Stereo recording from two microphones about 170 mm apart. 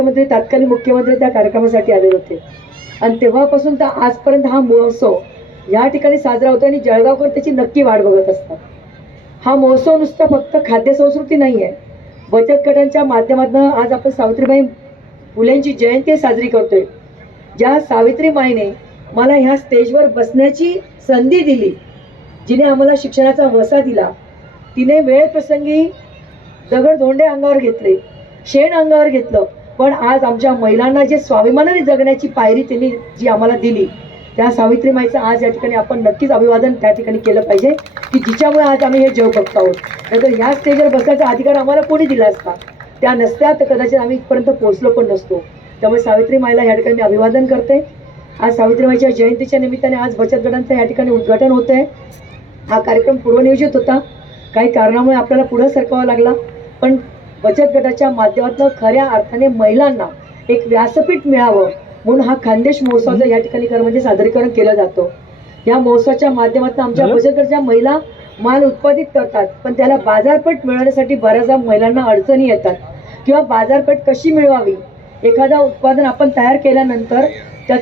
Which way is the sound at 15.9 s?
20° right (ahead or behind).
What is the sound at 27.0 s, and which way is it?
A woman's voice, 20° right (ahead or behind).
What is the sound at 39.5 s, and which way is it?
A woman's voice, 20° right (ahead or behind).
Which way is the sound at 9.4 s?
25° right (ahead or behind).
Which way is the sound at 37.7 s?
40° right (ahead or behind).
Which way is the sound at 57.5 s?
20° right (ahead or behind).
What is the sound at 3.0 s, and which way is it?
Speech, 25° right (ahead or behind).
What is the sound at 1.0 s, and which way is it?
Speech, 30° right (ahead or behind).